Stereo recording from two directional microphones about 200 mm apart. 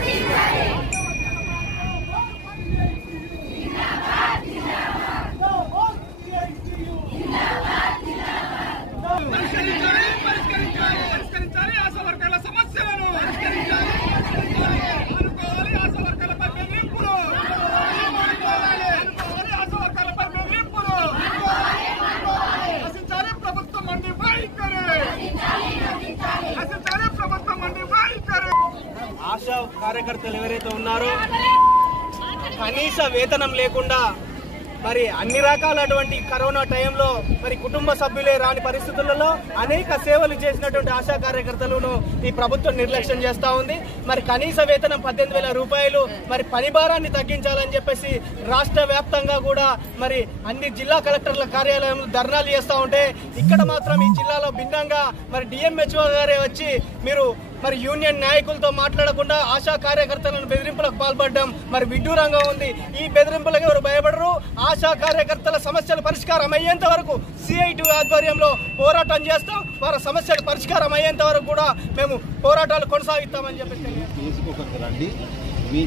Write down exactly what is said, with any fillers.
ఆశా కార్యకర్తలు ఎవరైతే ఉన్నారో కనీస వేతనం లేకుండా మరి అన్ని రకాలటువంటి కరోనా టైంలో మరి కుటుంబ సభ్యులే రాని పరిస్థితులలో అనేక సేవలు చేసినటువంటి ఆశా కార్యకర్తలను ఈ ప్రభుత్వం నిర్లక్ష్యం చేస్తా ఉంది. మరి కనీస వేతనం పద్దెనిమిది వేల రూపాయలు మరి పని భారాన్ని తగ్గించాలని చెప్పేసి రాష్ట్ర వ్యాప్తంగా కూడా మరి అన్ని జిల్లా కలెక్టర్ల కార్యాలయం ధర్నాలు చేస్తూ ఉంటే ఇక్కడ మాత్రం ఈ జిల్లాలో భిన్నంగా మరి డిఎంహెచ్ఓ గారే వచ్చి మీరు మరి యూనియన్ నాయకులతో మాట్లాడకుండా ఆశా కార్యకర్తలను బెదిరింపులకు పాల్పడడం మరి విడ్డూరంగా ఉంది. ఈ బెదిరింపులకు ఎవరు భయపడరు. ఆశా కార్యకర్తల సమస్యలు పరిష్కారం అయ్యేంత వరకు సిఐటి ఆధ్వర్యంలో పోరాటం చేస్తాం. వారి సమస్యలు పరిష్కారం అయ్యేంత వరకు కూడా మేము పోరాటాలు కొనసాగిస్తామని చెప్పి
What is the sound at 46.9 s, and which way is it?
Speech, 35° left (ahead or behind).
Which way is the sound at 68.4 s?
5° left (ahead or behind).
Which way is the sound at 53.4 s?
10° left (ahead or behind).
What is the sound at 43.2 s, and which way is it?
Speech, 5° left (ahead or behind).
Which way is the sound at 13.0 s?
45° left (ahead or behind).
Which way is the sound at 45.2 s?
30° left (ahead or behind).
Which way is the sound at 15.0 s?
45° left (ahead or behind).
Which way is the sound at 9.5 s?
65° left (ahead or behind).